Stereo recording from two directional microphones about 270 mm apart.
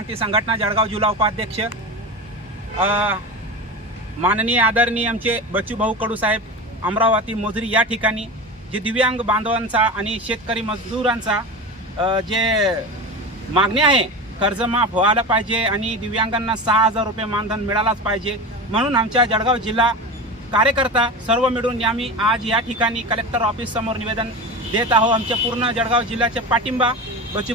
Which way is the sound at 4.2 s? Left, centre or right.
Centre.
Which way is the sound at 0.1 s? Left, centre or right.
Right.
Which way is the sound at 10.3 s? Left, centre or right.
Centre.